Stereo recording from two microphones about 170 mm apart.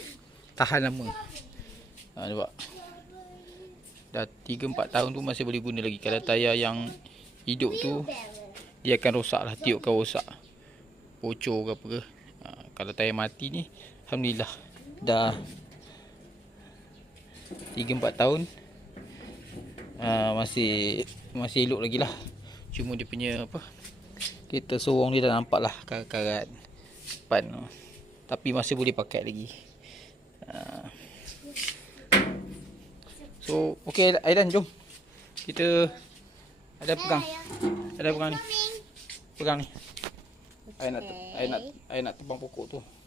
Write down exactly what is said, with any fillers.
tahan lama. Ha, nampak? Dah tiga empat tahun tu masih boleh guna lagi. Kalau tayar yang hidup tu, dia akan rosak lah, tiup akan rosak, bocor ke apa ke. Ha, kalau tayar mati ni, alhamdulillah dah tiga empat tahun, ha, masih masih elok lagi lah. Cuma dia punya apa, kereta sorong dia dah nampak lah karat-karat depan tu, tapi masih boleh pakai lagi. ha. So okey Aidan, jom kita ada pegang, ada pegang ni, pegang ni. Saya nak, saya nak, saya nak tebang pokok tu.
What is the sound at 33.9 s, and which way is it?
Speech, 30° left (ahead or behind).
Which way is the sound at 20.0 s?
25° left (ahead or behind).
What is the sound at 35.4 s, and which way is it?
Speech, 15° left (ahead or behind).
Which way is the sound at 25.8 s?
5° right (ahead or behind).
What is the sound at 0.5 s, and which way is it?
Speech, 20° left (ahead or behind).